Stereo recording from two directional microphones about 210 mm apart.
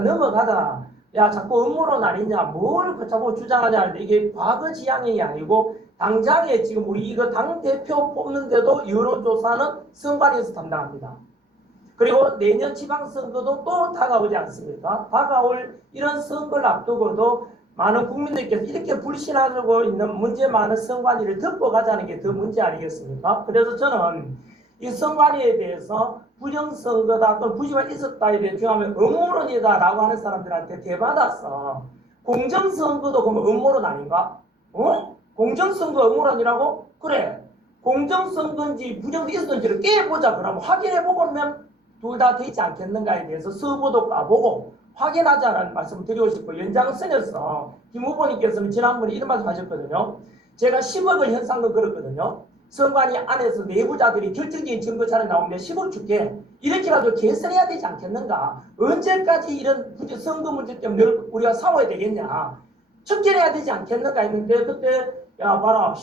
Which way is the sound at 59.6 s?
20° right (ahead or behind).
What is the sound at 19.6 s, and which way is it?
A man's voice, 30° right (ahead or behind).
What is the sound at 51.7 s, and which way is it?
A man's voice, 30° right (ahead or behind).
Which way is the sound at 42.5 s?
20° right (ahead or behind).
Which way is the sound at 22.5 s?
20° right (ahead or behind).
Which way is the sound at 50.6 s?
20° right (ahead or behind).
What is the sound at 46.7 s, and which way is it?
Speech, 20° right (ahead or behind).